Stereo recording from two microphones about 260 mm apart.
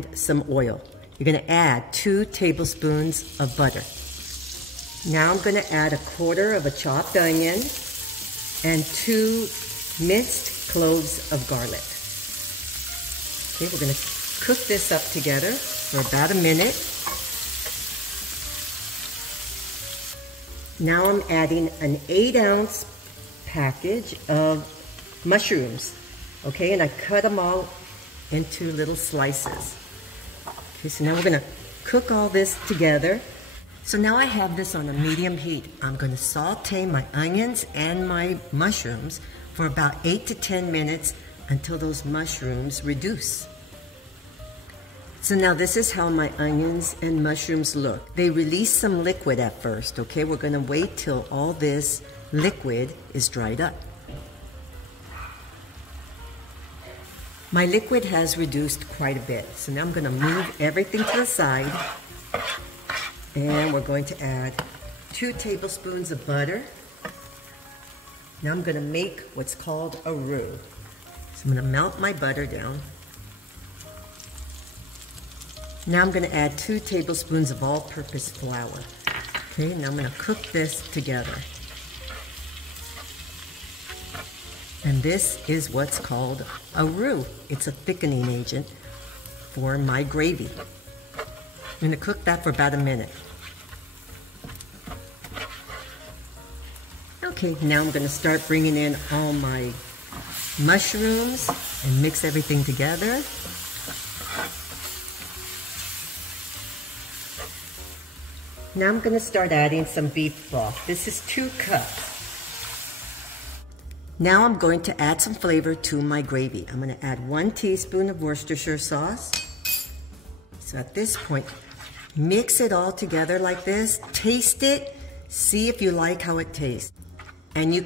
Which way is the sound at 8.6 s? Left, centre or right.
Left.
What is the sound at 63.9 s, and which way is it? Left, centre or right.
Speech, left.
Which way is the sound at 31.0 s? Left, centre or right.
Left.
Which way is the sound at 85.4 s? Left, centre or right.
Left.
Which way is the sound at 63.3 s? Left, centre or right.
Left.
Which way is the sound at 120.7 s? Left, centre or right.
Left.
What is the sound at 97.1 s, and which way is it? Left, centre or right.
Speech, left.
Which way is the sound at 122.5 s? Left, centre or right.
Left.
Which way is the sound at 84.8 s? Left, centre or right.
Left.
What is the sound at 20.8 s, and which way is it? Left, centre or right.
Speech, left.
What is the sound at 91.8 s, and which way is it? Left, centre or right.
Speech, left.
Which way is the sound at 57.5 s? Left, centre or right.
Left.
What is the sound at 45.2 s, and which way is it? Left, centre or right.
Speech, left.